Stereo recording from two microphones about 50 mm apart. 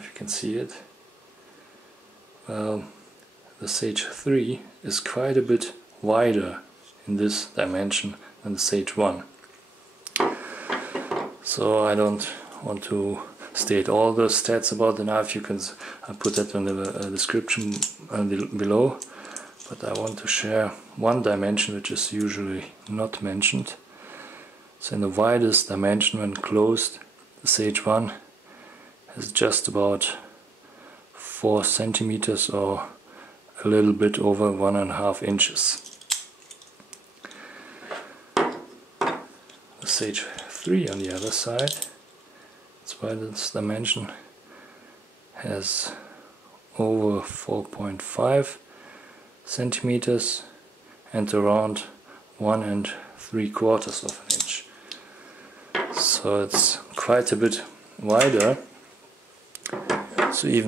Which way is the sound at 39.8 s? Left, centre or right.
Centre.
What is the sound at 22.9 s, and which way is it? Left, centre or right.
Speech, right.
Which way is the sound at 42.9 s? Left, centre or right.
Centre.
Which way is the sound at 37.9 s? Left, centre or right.
Centre.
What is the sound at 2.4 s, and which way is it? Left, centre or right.
Speech, centre.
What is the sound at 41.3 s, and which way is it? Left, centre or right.
Speech, centre.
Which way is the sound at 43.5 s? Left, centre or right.
Right.